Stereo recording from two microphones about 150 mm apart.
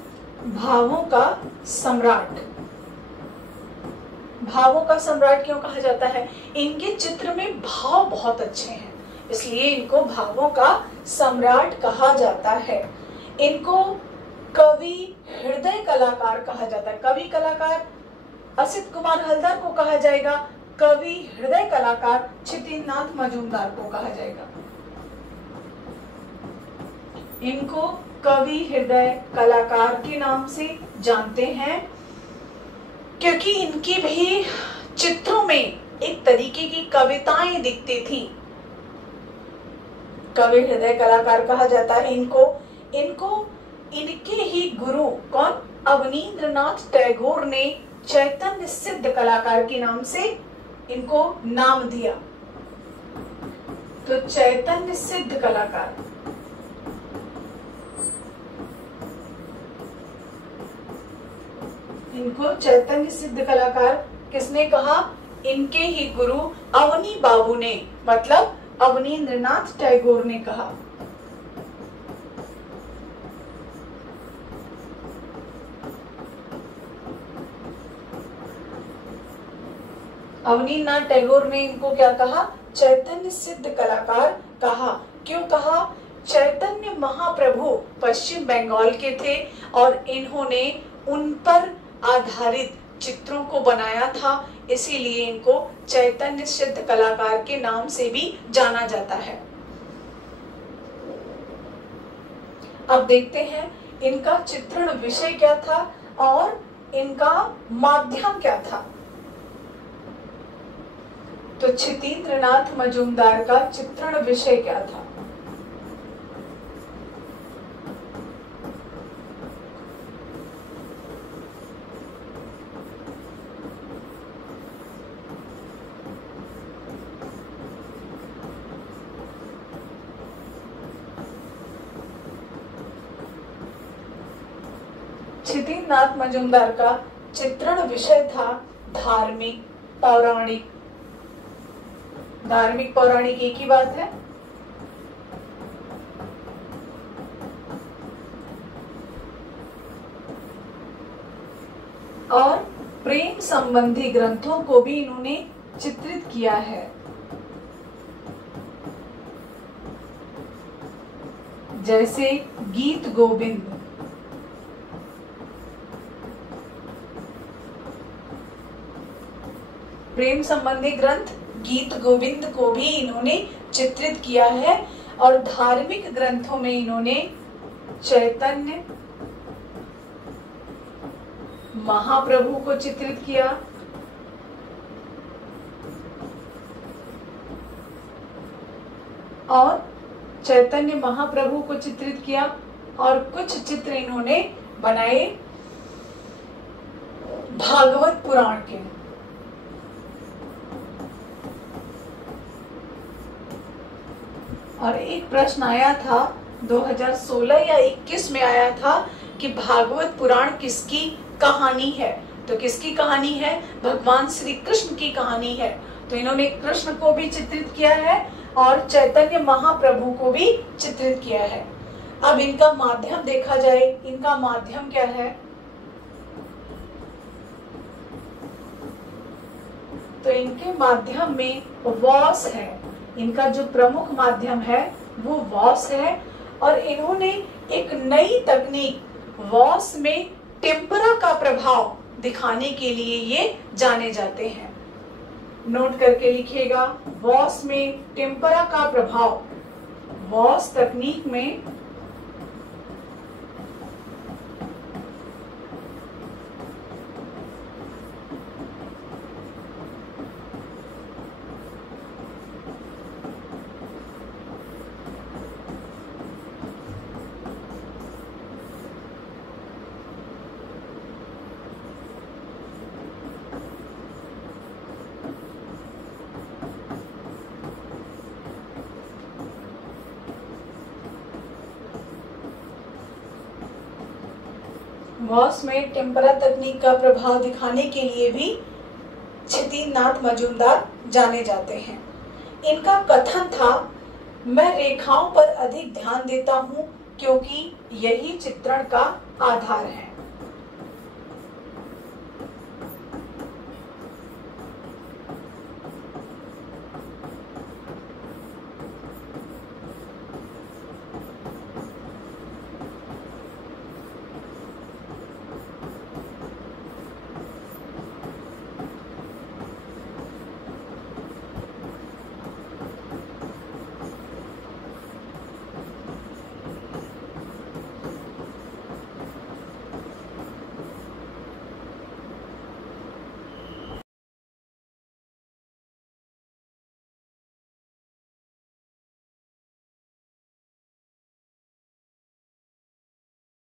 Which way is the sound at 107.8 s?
15° left (ahead or behind).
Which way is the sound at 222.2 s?
40° left (ahead or behind).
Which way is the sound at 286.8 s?
35° left (ahead or behind).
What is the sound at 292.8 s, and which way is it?
A woman's voice, 35° left (ahead or behind).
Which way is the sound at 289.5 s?
40° left (ahead or behind).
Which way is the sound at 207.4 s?
Centre (ahead or behind).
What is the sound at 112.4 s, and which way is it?
A woman's voice, 20° left (ahead or behind).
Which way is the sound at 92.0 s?
Centre (ahead or behind).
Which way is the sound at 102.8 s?
30° left (ahead or behind).